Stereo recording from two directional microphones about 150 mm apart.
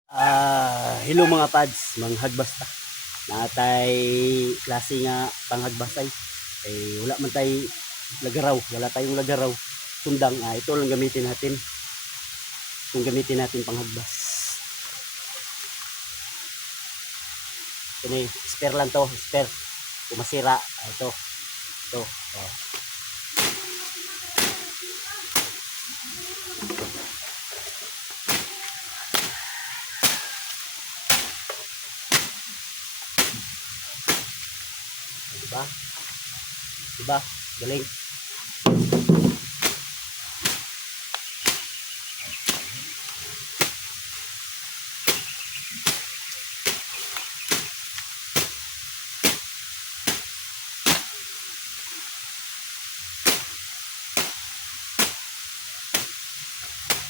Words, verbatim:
Uh, hello mga pads, manghagbas ta. Natay klase nga panghagbasay. Eh wala man tay lagaraw, wala tayong lagaraw. Tundang, ah, ito lang gamitin natin. Itong gamitin natin panghagbas. Ini spare lang to, spare. Kung masira, ah, ito. Ito. Oh. Diba? Diba? Galing.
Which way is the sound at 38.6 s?
30° right (ahead or behind).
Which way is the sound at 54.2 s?
15° right (ahead or behind).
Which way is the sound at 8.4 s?
20° left (ahead or behind).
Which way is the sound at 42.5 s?
5° right (ahead or behind).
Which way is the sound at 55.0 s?
15° right (ahead or behind).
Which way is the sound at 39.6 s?
10° right (ahead or behind).